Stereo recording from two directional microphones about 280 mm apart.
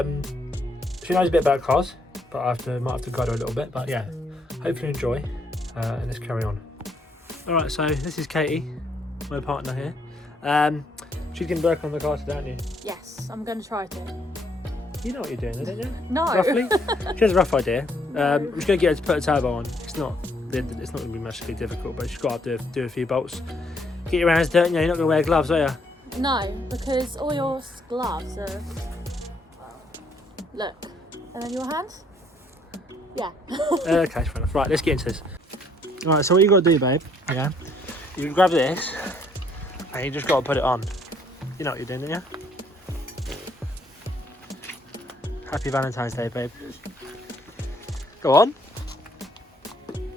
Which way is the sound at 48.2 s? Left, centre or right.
Centre.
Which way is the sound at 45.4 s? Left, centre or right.
Centre.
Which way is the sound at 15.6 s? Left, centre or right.
Centre.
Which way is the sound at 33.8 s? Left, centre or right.
Centre.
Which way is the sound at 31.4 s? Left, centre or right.
Centre.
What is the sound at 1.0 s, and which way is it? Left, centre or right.
Speech, centre.